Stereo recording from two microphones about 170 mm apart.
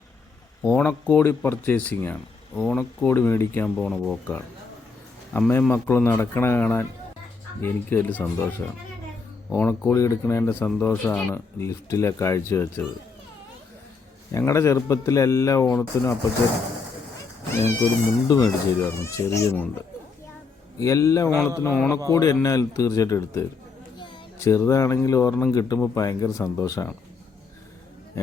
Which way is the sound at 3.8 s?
Centre (ahead or behind).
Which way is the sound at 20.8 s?
20° left (ahead or behind).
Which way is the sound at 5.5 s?
15° left (ahead or behind).